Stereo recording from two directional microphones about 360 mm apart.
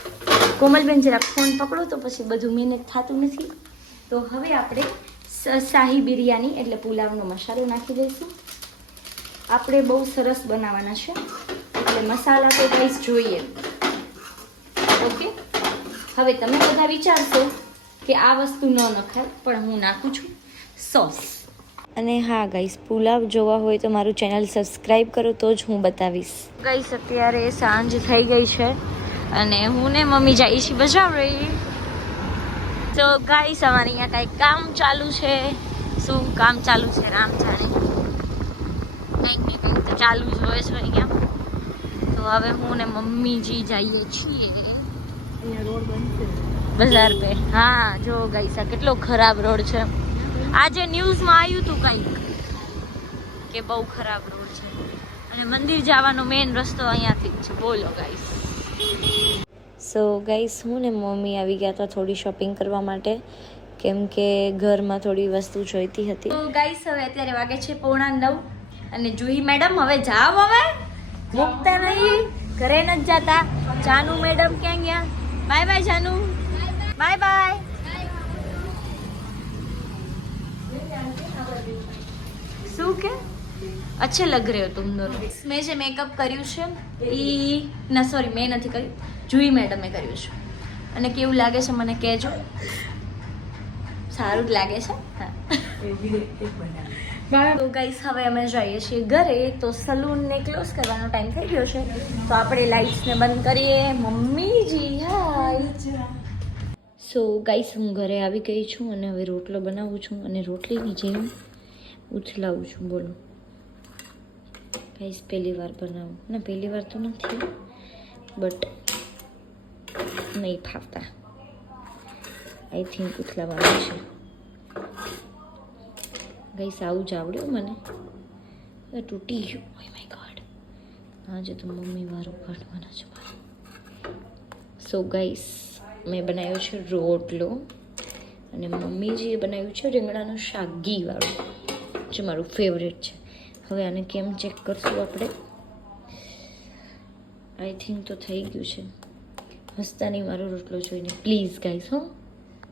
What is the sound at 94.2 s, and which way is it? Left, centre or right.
A woman's voice, centre.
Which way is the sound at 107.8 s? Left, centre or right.
Centre.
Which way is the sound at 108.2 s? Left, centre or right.
Centre.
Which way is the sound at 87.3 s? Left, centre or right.
Centre.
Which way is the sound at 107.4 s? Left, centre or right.
Centre.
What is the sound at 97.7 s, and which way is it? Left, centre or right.
A woman's voice, centre.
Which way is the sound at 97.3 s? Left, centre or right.
Right.